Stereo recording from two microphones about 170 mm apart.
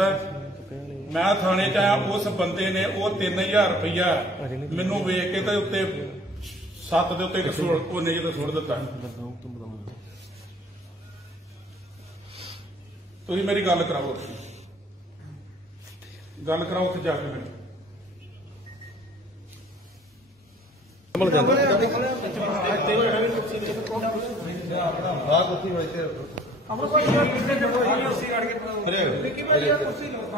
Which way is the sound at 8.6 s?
Centre (ahead or behind).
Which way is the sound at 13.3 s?
Centre (ahead or behind).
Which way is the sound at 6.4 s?
Centre (ahead or behind).